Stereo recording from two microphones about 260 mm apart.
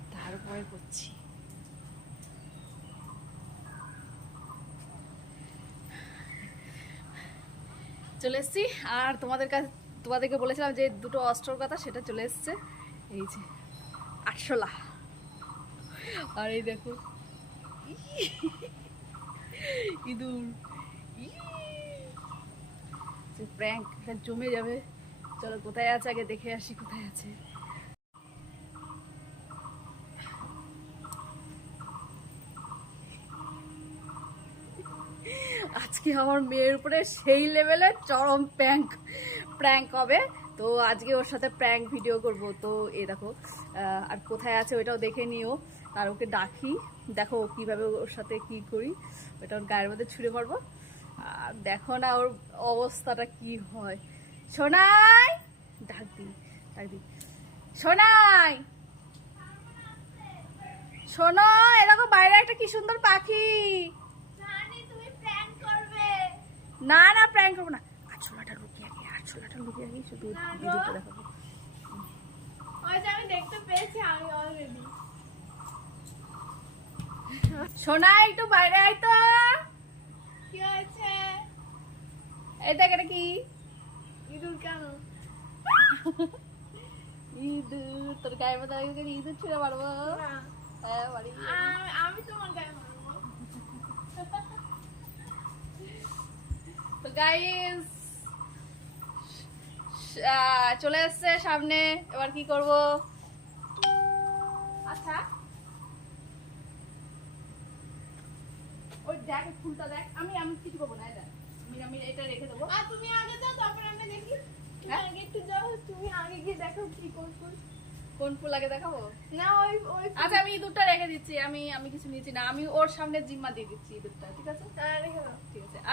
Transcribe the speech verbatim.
তার উপরে করছি। চলে এসছি, আর তোমাদের কাছে তোমাদেরকে বলেছিলাম যে দুটো অস্ত্রর কথা, সেটা চলে এসছে। এই যে আটশোলা, আর এই দেখো ইঁদুর, প্র্যাঙ্ক জমে যাবে। চলো কোথায় আছে আগে দেখে আসি, কোথায় আছে। আজকে আমার মেয়ের উপরে সেই লেভেলে চরম প্র্যাঙ্ক প্র্যাঙ্ক হবে, তো আজকে ওর সাথে প্র্যাঙ্ক ভিডিও করব। তো এই দেখো, আর কোথায় আছে ওইটাও দেখে নিও, আর ওকে ডাকি, দেখো কিভাবে ওর সাথে কি করি, ওটা ওর গায়ের মধ্যে ছুঁড়ে মারবো। আর দেখো না ওর অবস্থাটা কি হয়। সোনাই, ডাক দি ডাক দি সোনাই, শোনো, এরকম বাইরে একটা কি সুন্দর পাখি। না না প্র্যাঙ্ক করবো না, আটশোলাটা লুকিয়ে আগে, আটশোলাটা লুকিয়ে আগে শুধু দিদিকে দেখাবো। আমি দেখতে পেয়েছি, আমি অলরেডি। সোনা একটু বাইরে আয় তো। কি হয়েছে? এই দেখ, এটা কি ইঁদুর? কেন ইঁদুর? তোর গায়ের মধ্যে ইঁদুর ছুঁড়ে মারবো? আমি তোমার গায়ে মারবো। তো গাইস চলে আসছে সামনে, এবার কি করব? আচ্ছা ওই দেখ ফুলটা দেখ, আমি আমি কিছু করবো না, এটা আমি আমি এটা রেখে দেবো। আর তুমি আগে যাও, তারপর আমি দেখি। আগে একটু যাও, তুমি আগে গিয়ে দেখো কি কোন ফুল, কোন ফুল আগে দেখাবো না। ওই ওই আচ্ছা আমি ইঁদুরটা রেখে দিচ্ছি, আমি আমি কিছু নিচ্ছি না, আমি ওর সামনে জিম্মা দিয়ে দিচ্ছি ইঁদুরটা, ঠিক আছে? হ্যাঁ রেখে দাও, ঠিক আছে।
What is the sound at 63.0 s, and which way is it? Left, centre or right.
Child singing, centre.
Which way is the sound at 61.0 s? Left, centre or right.
Centre.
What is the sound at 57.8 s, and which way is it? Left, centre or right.
Speech, centre.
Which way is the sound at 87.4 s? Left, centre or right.
Centre.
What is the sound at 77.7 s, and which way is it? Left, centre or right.
Speech, centre.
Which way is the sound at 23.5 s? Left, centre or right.
Centre.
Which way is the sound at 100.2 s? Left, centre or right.
Centre.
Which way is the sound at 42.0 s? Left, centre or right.
Centre.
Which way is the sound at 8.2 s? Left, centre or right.
Centre.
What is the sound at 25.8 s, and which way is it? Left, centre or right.
A woman's voice, centre.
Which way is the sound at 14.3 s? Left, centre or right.
Centre.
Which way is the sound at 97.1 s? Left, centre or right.
Centre.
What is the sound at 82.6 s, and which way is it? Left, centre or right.
Speech, centre.